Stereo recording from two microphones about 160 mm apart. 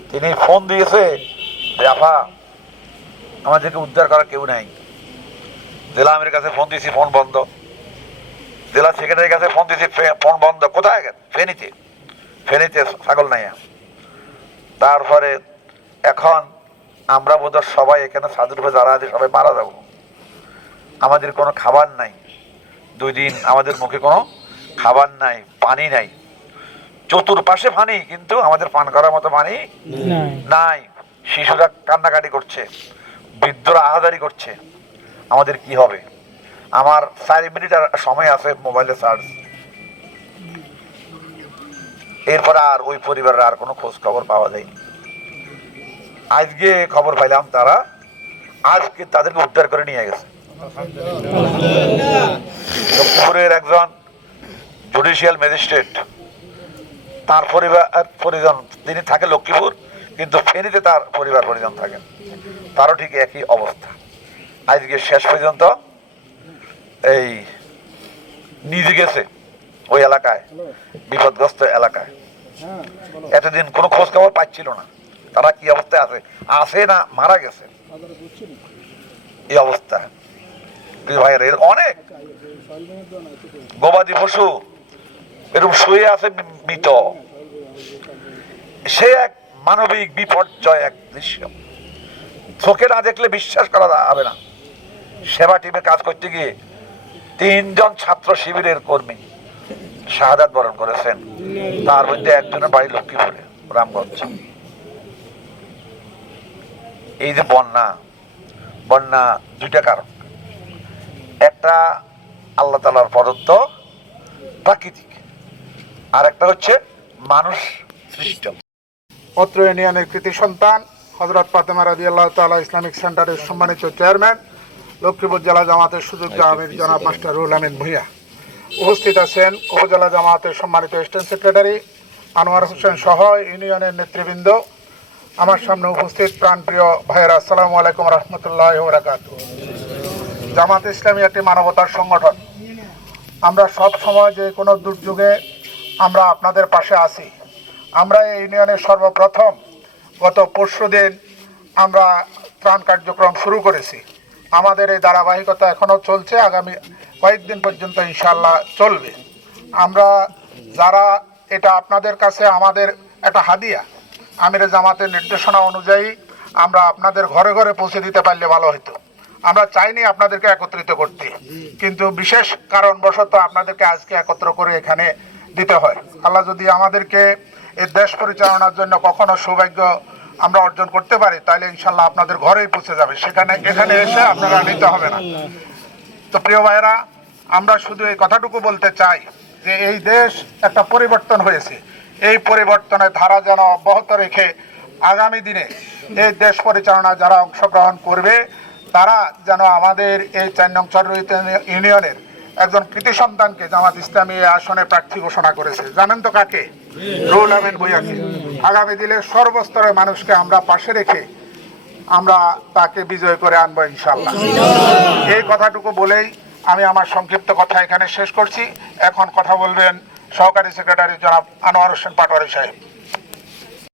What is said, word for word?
তিনি ফোন দিয়েছে যে আফা আমাদেরকে উদ্ধার করার কেউ নাই। জেলা আমিরের কাছে ফোন দিয়েছি, ফোন বন্ধ। জেলা সেক্রেটারির কাছে ফোন দিয়েছি, ফোন বন্ধ। কোথায় গেছে? ফেনীতে। ফেনীতে ছাগল নাইয়া। তারপরে এখন আমরা বোধহয় সবাই এখানে সাধুরূপে যারা আছে সবাই মারা যাবো। আমাদের কোনো খাবার নাই, দুই দিন আমাদের মুখে কোনো খাবার নাই, পানি নাই, চতুর্পাশে পানি কিন্তু আমাদের পান করার মতো পানি নাই। শিশুরা কান্নাকাটি করছে, বৃদ্ধরা আহাজারি করছে। আমাদের কি হবে? আমার চার মিনিট সময় আছে মোবাইলে চার্জ। এরপরে আর ওই পরিবারের আর কোনো খোঁজ খবর পাওয়া যায়নি। আজকে খবর পাইলাম তারা আজকে তাদেরকে উদ্ধার করে নিয়ে গেছে। লক্ষ্মীপুরের একজন জুডিশিয়াল ম্যাজিস্ট্রেট, তার পরিবার পরিজন, তিনি থাকে লক্ষ্মীপুর কিন্তু ফেনীতে তার পরিবার পরিজন থাকেন, তারও ঠিক একই অবস্থা। আজকে শেষ পর্যন্ত এই নিজে গেছে ওই এলাকায়, বিপদগ্রস্ত এলাকায়। এতদিন কোনো খোঁজ খবর পাচ্ছিল না তারা কি অবস্থায় আছে, আছে না মারা গেছে, এই অবস্থা। ভাইয়ের অনেক গবাদি পশু এরকম শুয়ে আছে মৃত। সে এক মানবিক বিপর্যয় এক দৃশ্য, চোখে না দেখলে বিশ্বাস করা যাবে না। সেবা টিমে কাজ করতে গিয়ে তিনজন ছাত্র শিবিরের কর্মী শাহাদাত বরণ করেছেন, তার মধ্যে একজনের বাড়ি লক্ষ্মীপুরে, রামগঞ্জ। এই যে বন্যা, বন্যা দুইটা কারণ। একটা আল্লাহ তাআলার প্রদত্ত প্রাকৃতিক, আর একটা হচ্ছে মানুষ সৃষ্ট। অত্র ইউনিয়নের কৃতি সন্তান হযরত ফাতেমা রাদিয়াল্লাহু তাআলা ইসলামিক সেন্টারের সম্মানিত চেয়ারম্যান, লক্ষ্মীপুর জেলা জামাতের সুযোগ্য আমির জনাব মাস্টার রুহুল আমিন ভূঁইয়া। উপস্থিত আছেন উপজেলা জামাতের সম্মানিত স্টেট সেক্রেটারি আনোয়ার হোসেন সহ ইউনিয়নের নেতৃবৃন্দ। আমার সামনে উপস্থিত প্রাণপ্রিয় ভাইয়েরা, আসসালামু আলাইকুম রহমতুল্লাহি ওয়া বারাকাতুহু। জামাত ইসলামী একটি মানবতার সংগঠন। আমরা সব সময় যে কোনো দুর্যোগে আমরা আপনাদের পাশে আছি। আমরা এই ইউনিয়নের সর্বপ্রথম গত পরশু দিন আমরা ত্রাণ কার্যক্রম শুরু করেছি। আমাদের এই ধারাবাহিকতা এখনও চলছে, আগামী কয়েকদিন পর্যন্ত ইনশাআল্লাহ চলবে। আমরা যারা এটা আপনাদের কাছে আমাদের একটা হাদিয়া, আমিরে জামাতের নির্দেশনা অনুযায়ী আমরা আপনাদের ঘরে ঘরে পৌঁছে দিতে পারলে ভালো হতো। আমরা চাইনি আপনাদেরকে একত্রিত করতে, কিন্তু বিশেষ কারণবশত আপনাদেরকে আজকে একত্র করে এখানে দিতে হয়। আল্লাহ যদি আমাদেরকে এই দেশ পরিচালনার জন্য কখনো সৌভাগ্য আমরা অর্জন করতে পারি, তাহলে ইনশাল্লাহ আপনাদের ঘরেই পৌঁছে যাবে, সেখানে এখানে এসে আপনারা নিতে হবে না। তো প্রিয় ভাইরা, আমরা শুধু এই কথাটুকু বলতে চাই যে এই দেশ একটা পরিবর্তন হয়েছে। এই পরিবর্তনের ধারা যেন অব্যাহত রেখে আগামী দিনে এই দেশ পরিচালনা যারা অংশগ্রহণ করবে তারা যেন আমাদের এই চার নং চররুইত ইউনিয়নের একজন কৃতি সন্তানকে জামাত ইসলামী আসনে প্রার্থী ঘোষণা করেছে। জানেন তো কাকে? রুহুল আমিন ভূঁইয়াকে। আগামী দিনে সর্বস্তরের মানুষকে আমরা পাশে রেখে আমরা তাকে বিজয় করে আনবো ইনশাআল্লাহ। এই কথাটুকু বলেই আমি আমার সংক্ষিপ্ত কথা এখানে শেষ করছি। এখন কথা বলবেন সহকারী সেক্রেটারি জনাব আনোয়ার হোসেন পাটোয়ারি সাহেব।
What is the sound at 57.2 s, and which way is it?
A man's voice, 40° right (ahead or behind).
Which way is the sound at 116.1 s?
35° right (ahead or behind).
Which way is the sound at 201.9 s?
45° right (ahead or behind).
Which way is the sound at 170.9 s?
60° right (ahead or behind).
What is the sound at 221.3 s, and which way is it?
Speech, 40° right (ahead or behind).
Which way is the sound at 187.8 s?
60° right (ahead or behind).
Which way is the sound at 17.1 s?
30° right (ahead or behind).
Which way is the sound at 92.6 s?
40° right (ahead or behind).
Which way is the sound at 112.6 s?
30° right (ahead or behind).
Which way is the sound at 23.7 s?
45° right (ahead or behind).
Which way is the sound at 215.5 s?
35° right (ahead or behind).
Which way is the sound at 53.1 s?
50° right (ahead or behind).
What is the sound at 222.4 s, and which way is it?
A man's voice, 55° right (ahead or behind).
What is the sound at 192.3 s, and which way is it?
A man's voice, 70° right (ahead or behind).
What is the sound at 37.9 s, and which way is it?
A man's voice, 40° right (ahead or behind).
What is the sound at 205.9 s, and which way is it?
A man's voice, 35° right (ahead or behind).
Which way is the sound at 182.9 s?
60° right (ahead or behind).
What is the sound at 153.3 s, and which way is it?
A man's voice, 75° right (ahead or behind).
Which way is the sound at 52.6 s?
15° right (ahead or behind).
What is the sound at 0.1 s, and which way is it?
A man's voice, 30° right (ahead or behind).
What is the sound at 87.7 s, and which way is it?
Vehicle, centre (ahead or behind).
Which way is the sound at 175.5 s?
45° right (ahead or behind).